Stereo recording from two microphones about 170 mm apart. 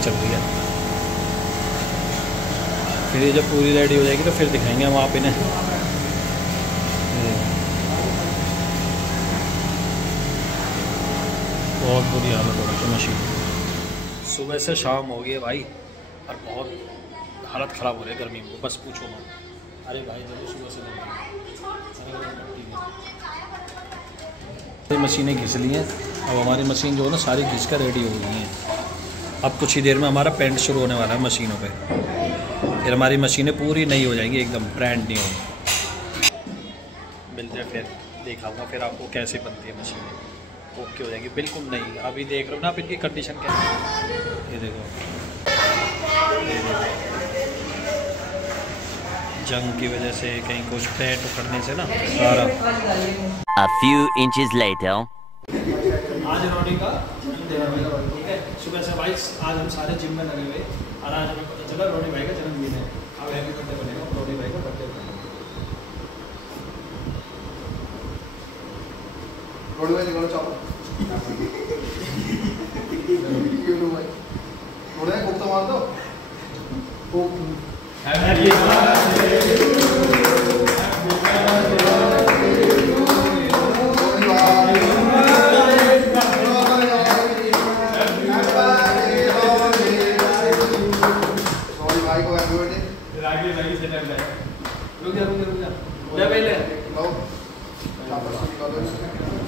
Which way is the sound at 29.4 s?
5° right (ahead or behind).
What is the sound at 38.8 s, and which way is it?
Speech, 5° left (ahead or behind).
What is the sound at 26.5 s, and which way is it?
Speech, 35° right (ahead or behind).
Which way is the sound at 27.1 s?
20° right (ahead or behind).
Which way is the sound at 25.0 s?
10° right (ahead or behind).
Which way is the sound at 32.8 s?
Centre (ahead or behind).